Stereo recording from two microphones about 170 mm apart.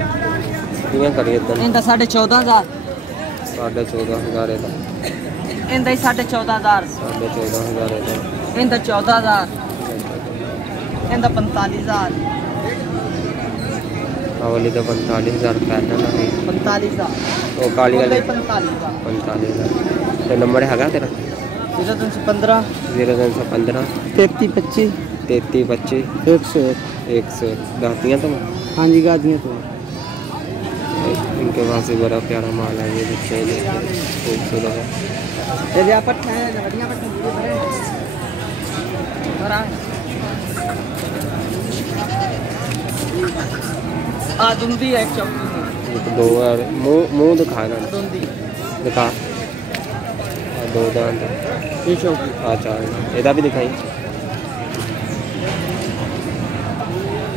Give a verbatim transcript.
किवें करिए इधर इंदा साढ़े चौदह हजार साढ़े चौदह हजार इधर इंदा साढ़े चौदह हजार साढ़े चौदह हजार इधर इंदा चौदह हजार इंदा पैंतालीस हजार वाली तो पैंतालीस हजार पैंतालीस हजार तो काली वाली पैंतालीस हजार तो नंबर है तेरा जीरो तीन सौ पंद्रह जीरो तीन सौ पंद्रह तेती पच्ची तेती पच्ची एक सौ एक एक सौ एक गातियाँ तो हाँ जी गातियाँ तो इनके पास भी बड़ा प्यारा माल है ये देखिए खूबसूरत है दुंदी है एक दो यार मुँह मुँह दिखा ना दिखा दो दांत अच्छा इधर भी दिखाई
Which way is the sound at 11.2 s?
5° right (ahead or behind).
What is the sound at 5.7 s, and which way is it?
Speech, centre (ahead or behind).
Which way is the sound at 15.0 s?
Centre (ahead or behind).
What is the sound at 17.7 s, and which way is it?
Speech, centre (ahead or behind).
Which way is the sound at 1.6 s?
35° left (ahead or behind).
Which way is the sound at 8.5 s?
10° right (ahead or behind).